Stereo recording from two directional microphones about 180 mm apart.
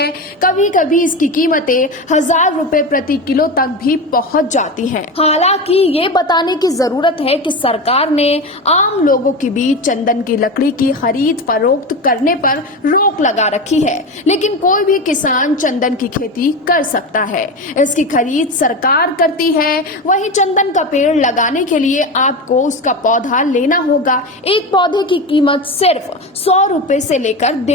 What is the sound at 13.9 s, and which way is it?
A woman's voice, 40° left (ahead or behind).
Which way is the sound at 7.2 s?
30° left (ahead or behind).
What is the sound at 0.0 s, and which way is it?
A woman's voice, 45° left (ahead or behind).